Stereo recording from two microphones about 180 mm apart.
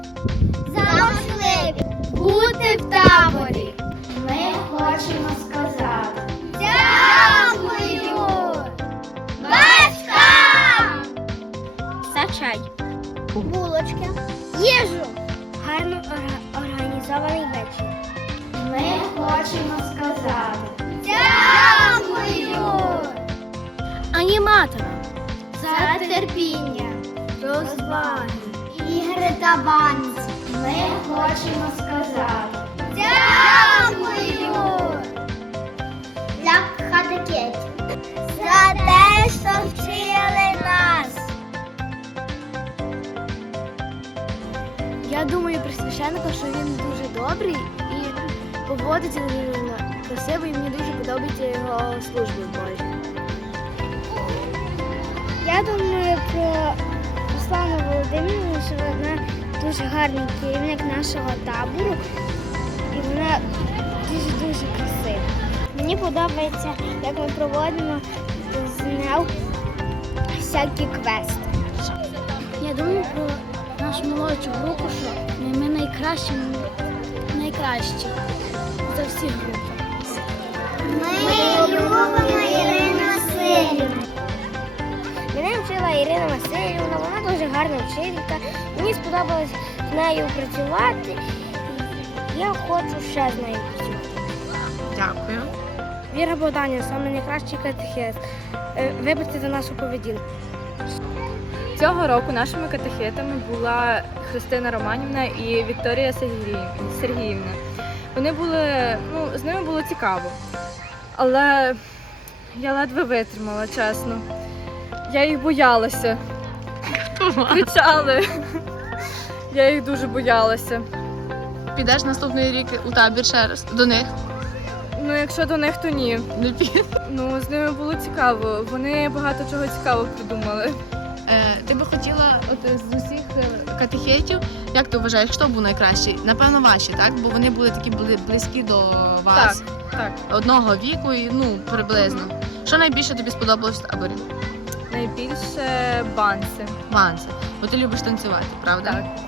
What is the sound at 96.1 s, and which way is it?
Speech, 5° right (ahead or behind).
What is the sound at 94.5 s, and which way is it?
Music, centre (ahead or behind).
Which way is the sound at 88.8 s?
Centre (ahead or behind).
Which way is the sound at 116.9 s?
5° right (ahead or behind).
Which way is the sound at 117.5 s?
Centre (ahead or behind).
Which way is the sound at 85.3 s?
Centre (ahead or behind).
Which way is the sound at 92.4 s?
Centre (ahead or behind).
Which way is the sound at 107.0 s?
Centre (ahead or behind).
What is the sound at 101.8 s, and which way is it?
Speech, centre (ahead or behind).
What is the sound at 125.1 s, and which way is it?
Speech, centre (ahead or behind).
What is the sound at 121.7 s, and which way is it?
Speech, 20° right (ahead or behind).